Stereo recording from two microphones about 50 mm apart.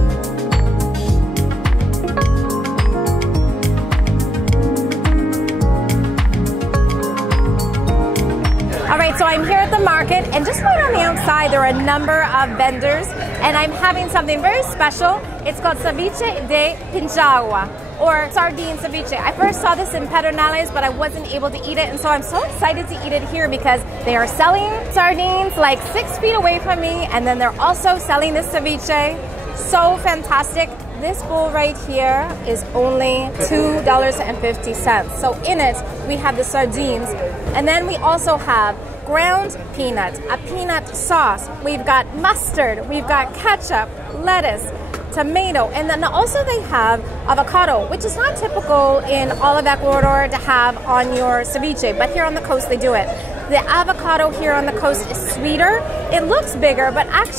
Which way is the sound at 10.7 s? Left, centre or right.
Right.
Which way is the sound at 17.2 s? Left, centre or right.
Right.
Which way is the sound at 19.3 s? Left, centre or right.
Right.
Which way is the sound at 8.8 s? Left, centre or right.
Right.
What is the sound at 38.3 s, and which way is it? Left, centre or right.
A woman's voice, right.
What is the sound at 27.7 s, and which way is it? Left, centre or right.
A woman's voice, right.